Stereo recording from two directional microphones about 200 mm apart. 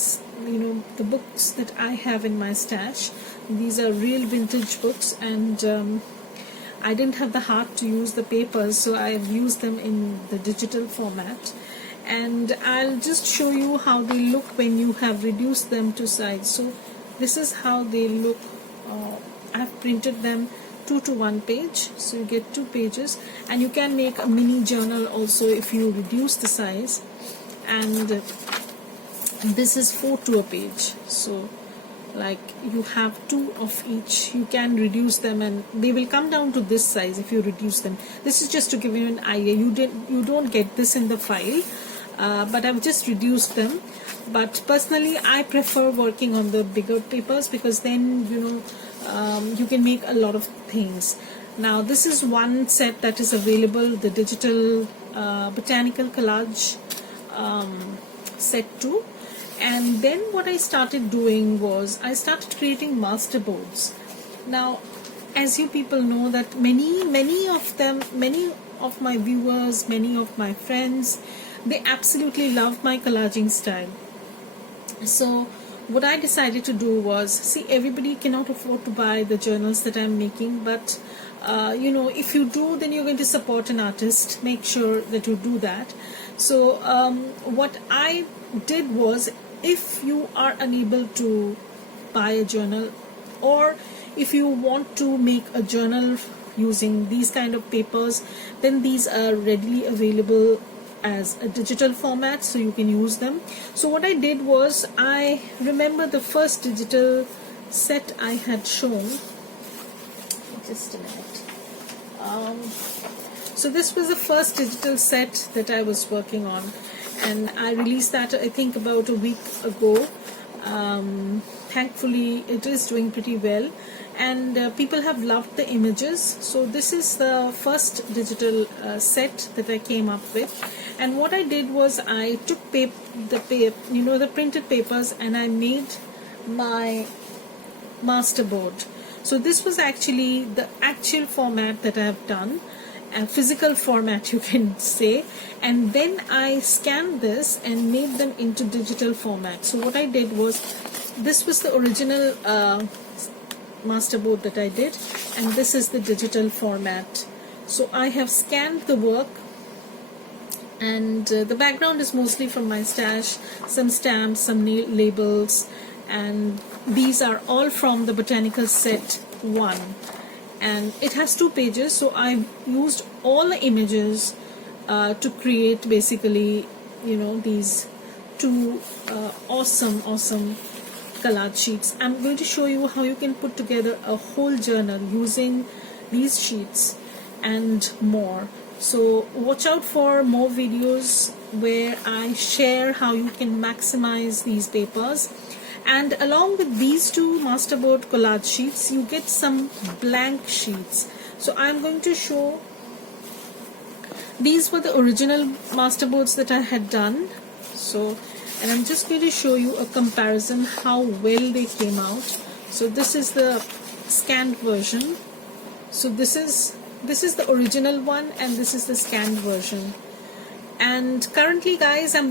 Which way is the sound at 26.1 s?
55° left (ahead or behind).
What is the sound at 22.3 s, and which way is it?
Speech, 55° left (ahead or behind).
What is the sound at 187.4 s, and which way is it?
Speech, 55° left (ahead or behind).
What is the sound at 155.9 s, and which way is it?
Speech, 55° left (ahead or behind).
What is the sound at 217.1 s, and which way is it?
A woman's voice, 50° left (ahead or behind).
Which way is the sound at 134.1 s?
55° left (ahead or behind).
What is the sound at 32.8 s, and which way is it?
Speech, 55° left (ahead or behind).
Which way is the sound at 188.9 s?
55° left (ahead or behind).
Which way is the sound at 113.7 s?
50° left (ahead or behind).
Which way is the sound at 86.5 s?
55° left (ahead or behind).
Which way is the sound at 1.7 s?
50° left (ahead or behind).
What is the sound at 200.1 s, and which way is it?
A woman's voice, 55° left (ahead or behind).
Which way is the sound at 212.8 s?
55° left (ahead or behind).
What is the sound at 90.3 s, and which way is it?
Speech, 55° left (ahead or behind).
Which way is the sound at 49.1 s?
55° left (ahead or behind).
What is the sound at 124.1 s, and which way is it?
A woman's voice, 50° left (ahead or behind).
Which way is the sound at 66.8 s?
55° left (ahead or behind).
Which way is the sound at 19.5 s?
55° left (ahead or behind).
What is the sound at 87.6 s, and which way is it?
Speech, 55° left (ahead or behind).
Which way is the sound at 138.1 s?
55° left (ahead or behind).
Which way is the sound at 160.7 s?
55° left (ahead or behind).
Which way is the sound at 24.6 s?
55° left (ahead or behind).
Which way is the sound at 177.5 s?
55° left (ahead or behind).